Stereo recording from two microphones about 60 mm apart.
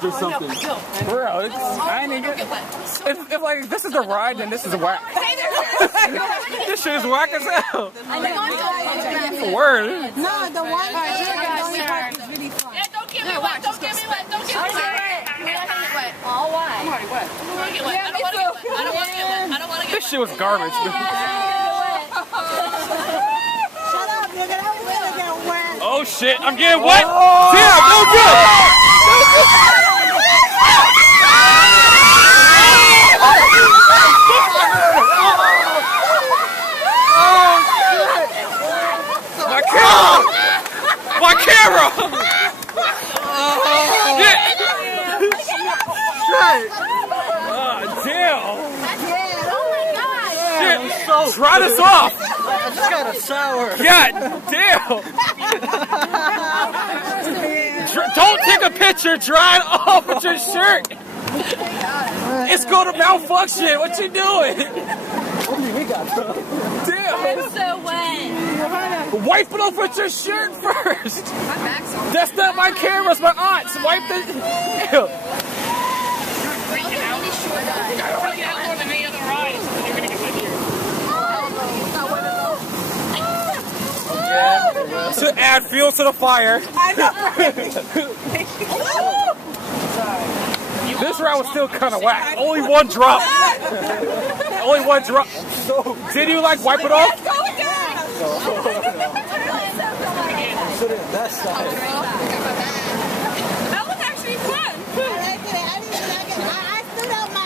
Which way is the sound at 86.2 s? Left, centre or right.
Right.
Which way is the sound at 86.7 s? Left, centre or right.
Right.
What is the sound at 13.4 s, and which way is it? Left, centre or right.
Speech, centre.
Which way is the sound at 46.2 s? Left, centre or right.
Centre.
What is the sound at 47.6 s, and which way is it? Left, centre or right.
Chatter, left.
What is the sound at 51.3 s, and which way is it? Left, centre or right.
Speech, left.